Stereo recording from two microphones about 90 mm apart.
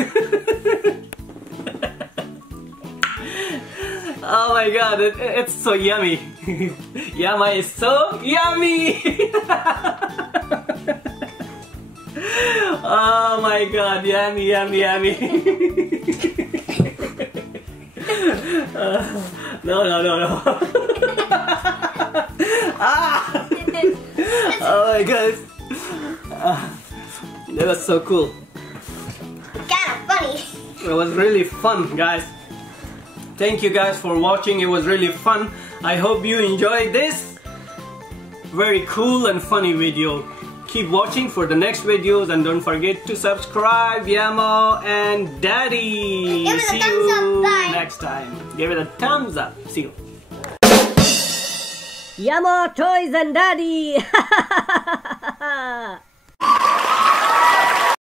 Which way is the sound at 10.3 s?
15° left (ahead or behind).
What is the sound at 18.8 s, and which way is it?
Speech, 20° left (ahead or behind).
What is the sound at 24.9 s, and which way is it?
Music, 25° left (ahead or behind).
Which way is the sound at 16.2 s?
15° right (ahead or behind).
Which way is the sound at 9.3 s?
5° left (ahead or behind).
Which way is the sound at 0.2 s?
25° left (ahead or behind).